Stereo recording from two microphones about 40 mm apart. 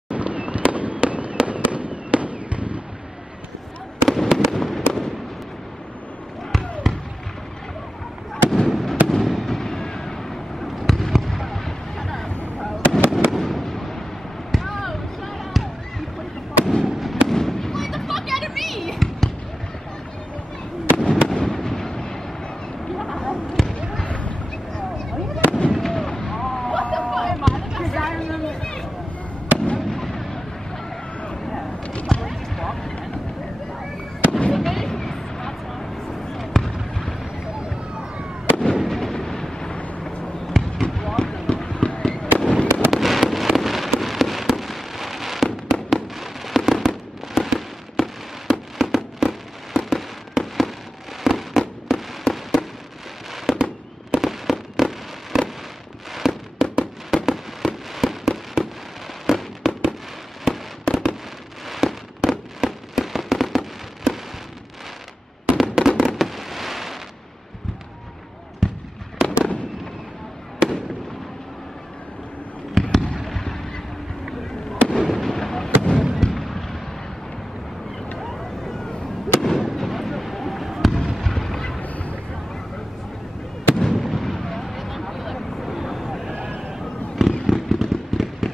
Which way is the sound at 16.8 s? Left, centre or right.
Centre.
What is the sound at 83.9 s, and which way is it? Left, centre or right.
Artillery fire, centre.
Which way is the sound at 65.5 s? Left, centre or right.
Centre.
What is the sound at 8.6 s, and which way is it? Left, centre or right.
Fireworks, centre.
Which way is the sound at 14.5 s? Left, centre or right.
Centre.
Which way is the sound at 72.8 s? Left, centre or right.
Centre.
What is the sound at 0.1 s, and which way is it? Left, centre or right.
Fireworks, right.